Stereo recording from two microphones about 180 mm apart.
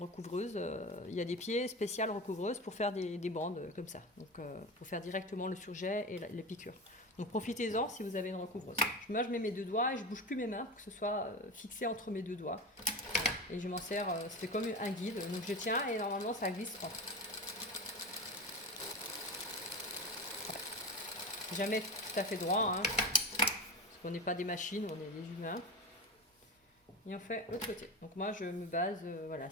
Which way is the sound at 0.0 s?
40° left (ahead or behind).